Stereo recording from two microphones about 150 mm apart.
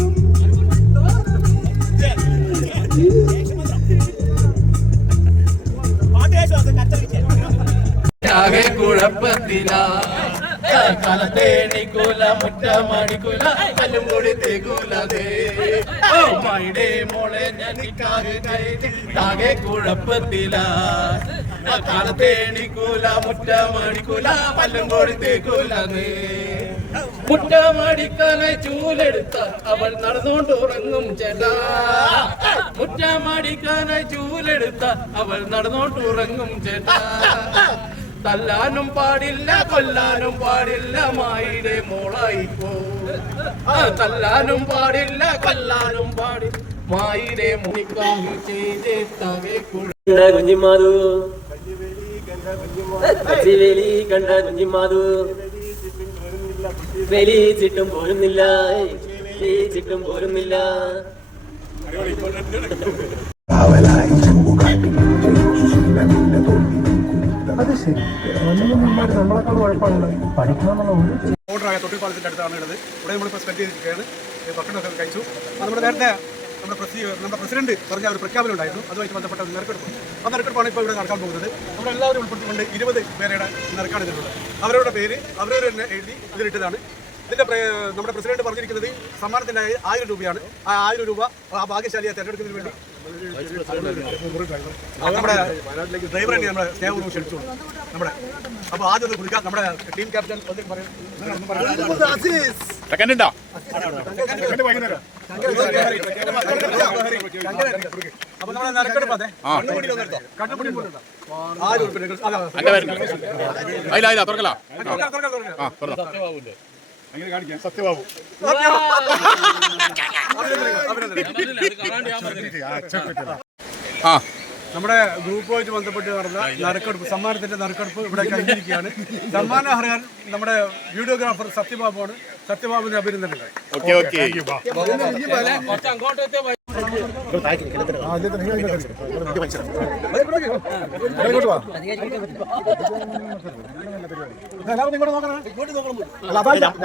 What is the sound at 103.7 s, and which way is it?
Speech, 85° right.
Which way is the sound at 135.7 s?
40° left (ahead or behind).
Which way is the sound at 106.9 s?
90° right.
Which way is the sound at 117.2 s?
90° right.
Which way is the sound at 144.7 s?
10° right (ahead or behind).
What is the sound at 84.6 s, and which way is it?
Speech, 5° right (ahead or behind).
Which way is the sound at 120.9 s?
15° right (ahead or behind).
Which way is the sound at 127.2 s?
15° right (ahead or behind).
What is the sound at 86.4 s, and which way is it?
Speech, 10° right (ahead or behind).